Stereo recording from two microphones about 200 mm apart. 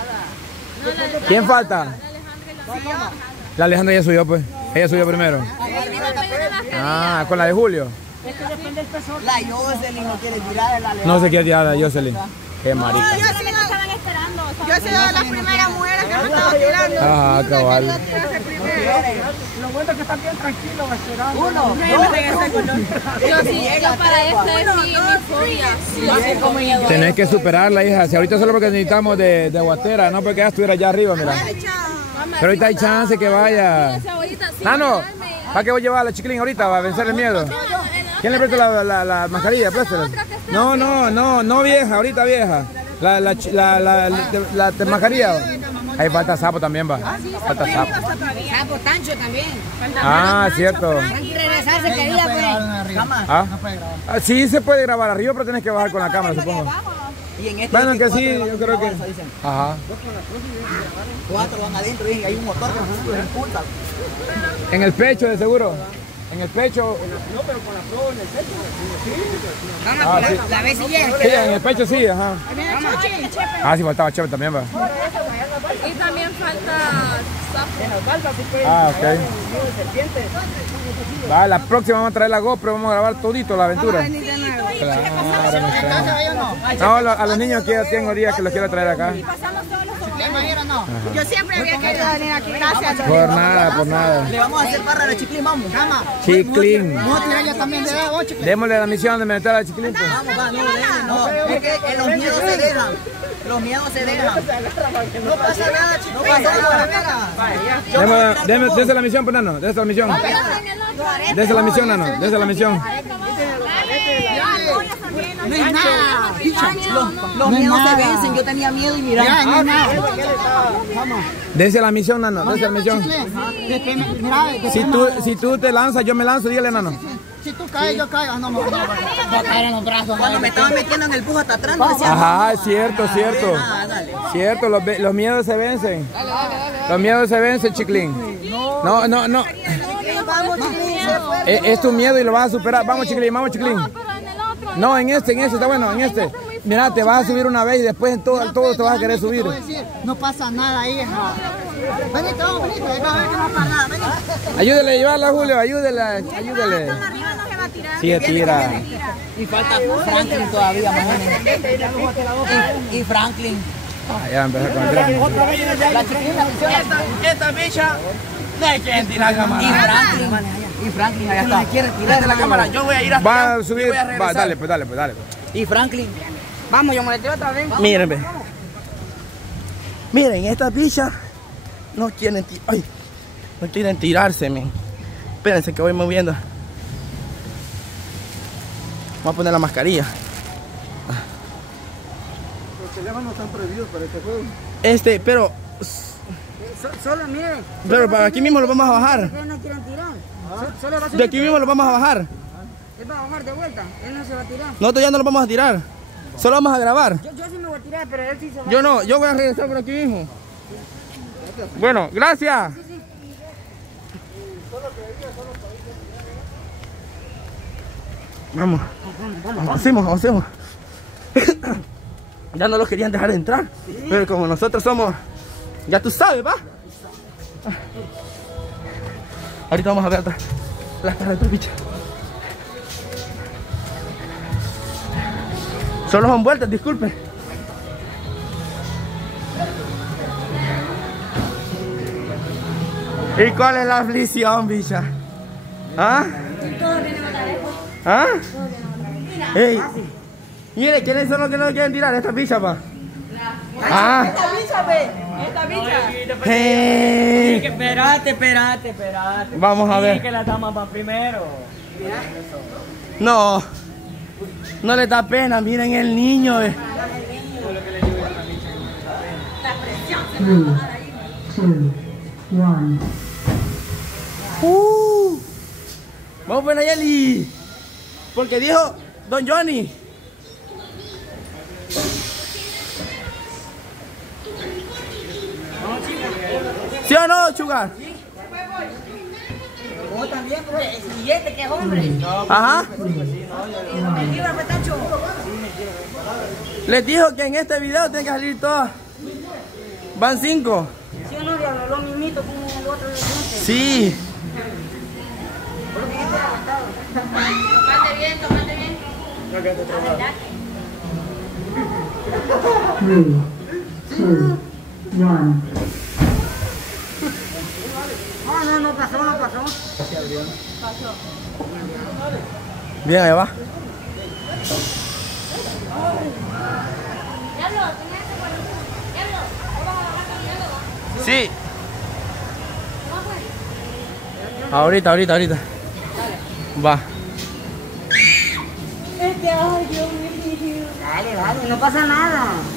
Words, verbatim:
¿Quién falta? La Alejandra ya subió, pues. Ella subió primero. Ah, con la de Julio. La Jocelyn no quiere tirar. No se quiere tirar la Jocelyn. Qué marica. No, yo sí no estaban esperando. Yo he sido de las primeras mujeres que me estaba tirando. Ajá, cabal. Lo bueno es que están bien tranquilos esperando. Uno, dos, yo sí, yo para este sí, mi furia. Tenés que superarla, hija. Si ahorita solo porque necesitamos de, de aguatera, no porque ella estuviera allá arriba, mira. Pero ahorita hay chance que vaya. Nano, ¿para qué voy a llevar a la chiquilín ahorita? ¿Va a vencer el miedo? ¿Quién le presta la, la, la mascarilla? Préstala. No, no, no, no vieja, ahorita vieja. La, la, la, la, la, la, la mascarilla. Ahí falta sapo también, va. Falta sapo. Sapo Tancho también. Ah, cierto. ¿Ah? Ah, sí se puede grabar arriba, pero tienes que bajar con la cámara, supongo. Bueno, que sí, yo creo que... Ajá. Cuatro van adentro y hay un motor que los impulsa. En el pecho, de seguro. En el pecho. No, pero con la flor en el pecho. Sí. Ah, sí. La vez siguiente. Sí, en el pecho sí, ajá. Ah, sí, faltaba Chepe también, va. Y también falta sapo. Ah, ok. Va, la próxima vamos a traer la GoPro, vamos a grabar todito la aventura. Claro, no, a los niños que ya tengo días que los quiero traer acá. No. Yo siempre había querido venir aquí, gracias. Por nada, por nada. Le vamos a hacer parra a la Chiclín, vamos. Chiclín. Vamos a tirarle también de dedo, Chiclín. Démosle la misión de meter a la Chiclín. Pues. Vamos, va, no, no, es que los miedos se dejan. Los miedos se dejan. No pasa nada, Chiclín. No pasa nada. Démosle, dése la misión, pues, Nano. Dése la misión. Dése la misión, Nano. Dése la misión. No es nada. Los, los no miedos se vencen. Yo tenía miedo y mira. Ya, no, no. Dense la misión, Nano. Dense la misión. Si tú, si tú te lanzas, yo me lanzo. Dígale, Nano. Si tú caes, yo caigo. No, no, no. Va a caer en los brazos. Cuando me estaba metiendo en el bus hasta atrás, no decía. Ajá, es cierto, cierto. Cierto, los, los miedos se vencen. Los miedos se vencen, Chiclín. No, no, no. Vamos, Chiclín. Es, es tu miedo y lo vas a superar. Vamos, Chiclín, vamos, Chiclín. No, en este, en este, está bueno, en este. Mira, te vas a subir una vez y después en todo, todo te vas a querer subir. No pasa nada, hija. Vení, todo, vení, no pasa nada, vení. Ayúdele a llevarla, Julio, ayúdele, ayúdele. Sí, se tira. Y falta Franklin todavía, y Franklin. Ah, ya empezó con el Esta bicha no hay que tirar la cámara. Y Franklin, y Franklin, allá está. Quiere tirar de la cámara. Yo voy a ir a. Va a subir. Va, dale, pues, dale, pues, dale. Y Franklin. Vamos, yo me le tiro otra vez. Miren, miren, estas bichas no quieren tirar. Ay. No quieren tirarse, men. Espérense que voy moviendo. Voy a poner la mascarilla. Los teléfonos están prohibidos para este juego. Este, pero... Solo miren. Pero para aquí mismo lo vamos a bajar. No quieren tirar. ¿Ah? De aquí mismo lo vamos a bajar. Él va a bajar de vuelta. Él no se va a tirar. Nosotros ya no lo vamos a tirar. Solo vamos a grabar. Yo, yo sí me voy a tirar, pero él sí se va. Yo no, yo voy a regresar por aquí mismo. Bueno, gracias. Sí, sí. Vamos. Avancemos, avancemos. Ya no los querían dejar entrar. Sí. Pero como nosotros somos... Ya tú sabes, ¿va? Ahorita vamos a ver atrás. Las caras del bicho. Solo son vueltas, disculpen. ¿Y cuál es la aflicción, bicha? ¿Ah? Todo viene otra vez. ¿Ah? Todo viene otra vez. Ey, mire, ¿quiénes son los que no quieren tirar esta bicha, pa? Ah. Esta bicha, ve. Esta bicha. Hey. Sí, espérate, espérate, espérate. Vamos a ver. Sí, que la dama va primero. No. No les da pena, miren el niño. Eh. Uh. Vamos a poner a Yeli. Porque dijo Don Johnny. ¿Sí o no, Chugar? Sí. Vos también, bro. Y este que es hombre. Ajá. Les dijo que en este video tienen que salir todas. Van cinco. ¿Sí o no, diablo? Lo mismito como el otro de frente. Sí. Tomate bien, tomate bien. No quedaste trabado. three, two, one. No, no, no pasó, no pasó. Pasó. Bien, ahí va. Sí. Ahorita, ahorita, ahorita. Va. Este, ay, Dios mío. Dale, dale, no pasa nada.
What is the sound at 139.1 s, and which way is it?
A man's voice, 30° right (ahead or behind).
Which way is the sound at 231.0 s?
20° left (ahead or behind).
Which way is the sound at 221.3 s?
15° left (ahead or behind).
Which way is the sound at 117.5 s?
25° right (ahead or behind).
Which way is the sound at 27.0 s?
60° left (ahead or behind).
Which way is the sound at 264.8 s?
5° left (ahead or behind).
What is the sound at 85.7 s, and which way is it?
Speech, 60° left (ahead or behind).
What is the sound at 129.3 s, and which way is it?
Speech, 30° left (ahead or behind).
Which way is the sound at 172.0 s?
15° right (ahead or behind).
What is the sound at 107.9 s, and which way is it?
A man's voice, 35° left (ahead or behind).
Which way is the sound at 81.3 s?
25° left (ahead or behind).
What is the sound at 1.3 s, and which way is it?
Speech, 15° left (ahead or behind).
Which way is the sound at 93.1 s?
50° right (ahead or behind).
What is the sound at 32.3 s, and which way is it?
Speech, 55° left (ahead or behind).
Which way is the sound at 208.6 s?
55° right (ahead or behind).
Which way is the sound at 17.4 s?
20° right (ahead or behind).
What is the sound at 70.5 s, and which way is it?
Speech, 50° right (ahead or behind).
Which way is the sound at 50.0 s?
5° left (ahead or behind).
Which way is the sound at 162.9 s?
30° left (ahead or behind).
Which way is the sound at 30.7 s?
25° left (ahead or behind).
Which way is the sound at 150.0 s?
20° left (ahead or behind).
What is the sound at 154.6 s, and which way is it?
Speech, 25° right (ahead or behind).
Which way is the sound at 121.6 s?
35° left (ahead or behind).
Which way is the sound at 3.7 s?
60° left (ahead or behind).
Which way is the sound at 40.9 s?
40° left (ahead or behind).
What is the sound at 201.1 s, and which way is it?
A man's voice, 35° right (ahead or behind).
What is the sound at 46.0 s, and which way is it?
Speech, 15° left (ahead or behind).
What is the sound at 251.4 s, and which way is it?
Speech, 10° left (ahead or behind).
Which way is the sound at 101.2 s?
60° left (ahead or behind).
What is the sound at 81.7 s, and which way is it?
Speech, 15° left (ahead or behind).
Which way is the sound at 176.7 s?
35° left (ahead or behind).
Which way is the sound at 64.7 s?
45° left (ahead or behind).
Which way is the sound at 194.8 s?
40° right (ahead or behind).